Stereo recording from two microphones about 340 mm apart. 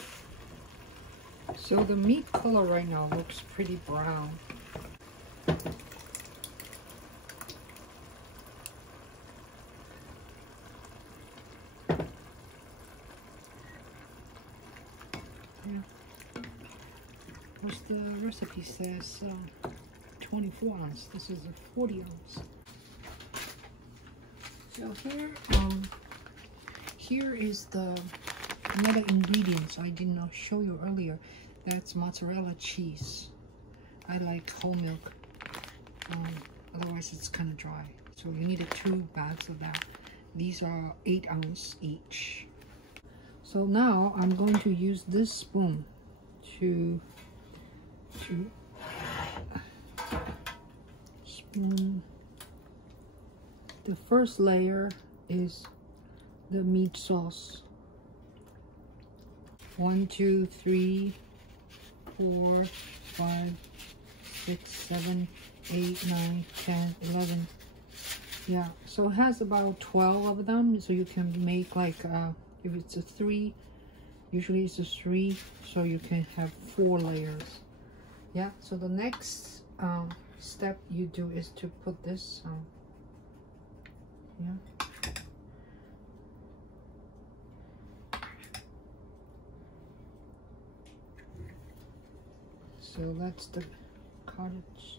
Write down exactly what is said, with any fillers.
So the meat color right now looks pretty brown. What's the recipe says uh, twenty-four ounce. This is a forty ounce. So here, um, here is the another ingredients I did not show you earlier. That's mozzarella cheese. I like whole milk. Um, otherwise, it's kind of dry. So you need two bags of that. These are eight ounce each. So now I'm going to use this spoon to to spoon. The first layer is the meat sauce. One, two, three, four, five, six, seven, eight, nine, ten, eleven. Yeah, so it has about twelve of them. So you can make like uh, if it's a three, usually it's a three, so you can have four layers. Yeah, so the next um, step you do is to put this um, yeah. So that's the cottage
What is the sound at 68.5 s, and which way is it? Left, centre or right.
Speech, centre.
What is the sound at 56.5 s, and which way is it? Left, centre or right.
Speech, centre.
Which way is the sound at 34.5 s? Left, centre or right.
Centre.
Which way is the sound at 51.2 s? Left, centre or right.
Centre.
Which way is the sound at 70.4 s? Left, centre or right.
Centre.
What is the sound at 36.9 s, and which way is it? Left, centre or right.
Speech, centre.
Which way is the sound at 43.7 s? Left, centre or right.
Centre.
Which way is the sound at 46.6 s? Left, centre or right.
Right.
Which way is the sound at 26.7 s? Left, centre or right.
Centre.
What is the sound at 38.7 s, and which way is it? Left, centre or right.
Speech, centre.